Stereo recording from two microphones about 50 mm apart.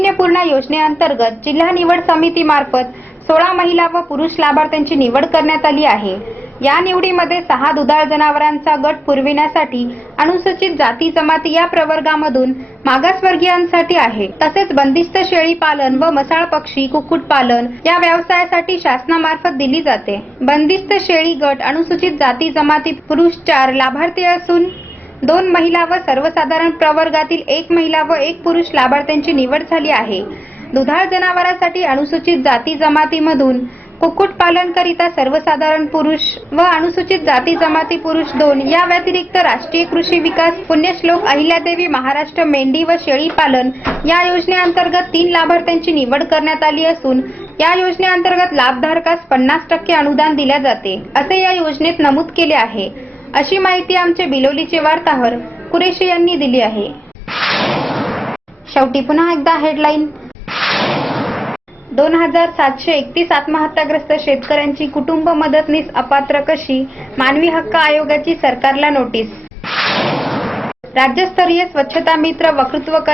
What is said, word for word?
पूर्ण योजनेअंतर्गत जिल्हा निवड समिती मार्फत सोळा महिला व पुरुष लाभार्थ्यांची निवड करण्यात आली आहे। या निवडीमध्ये सहा दुधाळ जनावरांचा गट पुरविण्यासाठी अनुसूचित जाती जमाती या प्रवर्गामधून मागासवर्गीयांसाठी आहे। तसेच बंदिस्त शेळी पालन व मसाळ पक्षी कुक्कुट पालन या व्यवसायासाठी शासनामार्फत दिली जाते। बंदिस्त शेळी गट अनुसूचित जाती जमाती पुरुष चार लाभार्थी असून दोन महिला व सर्वसाधारण प्रवर्गातील एक महिला व एक पुरुष लाभार्थ्यांची निवड झाली आहे। दुधाळ जनावरांसाठी अनुसूचित जाती जमातीमधून कुक्कुट पालन करिता सर्वसाधारण पुरुष व अनुसूचित जाती जमाती पुरुष दोन या व्यतिरिक्त राष्ट्रीय कृषी विकास पुण्यश्लोक अहिल्यादेवी महाराष्ट्र मेंढी व शेळी पालन या योजनेअंतर्गत तीन लाभार्थ्यांची निवड करण्यात आली असून या योजनेअंतर्गत लाभधारकास पन्नास टक्के अनुदान दिले जाते असे या योजनेत नमूद केले आहे। अशी माहिती आमचे बिलोलीचे वार्ताहर कुरेशी यांनी दिली आहे। शेवटी पुन्हा एकदा हेडलाईन। दोन हजार सातशे एकतीस आत्महत्याग्रस्त शेतकऱ्यांची कुटुंब मदतनीस अपात्र कशी, मानवी हक्क आयोगाची सरकारला नोटीस। राज्यस्तरीय स्वच्छता मित्र वक्तृत्व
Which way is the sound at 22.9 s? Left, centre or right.
Left.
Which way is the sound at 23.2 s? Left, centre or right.
Left.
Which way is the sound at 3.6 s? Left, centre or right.
Left.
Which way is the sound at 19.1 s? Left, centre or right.
Left.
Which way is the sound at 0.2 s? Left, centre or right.
Left.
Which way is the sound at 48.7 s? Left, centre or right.
Centre.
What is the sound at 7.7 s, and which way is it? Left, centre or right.
A woman's voice, left.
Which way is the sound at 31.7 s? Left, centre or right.
Left.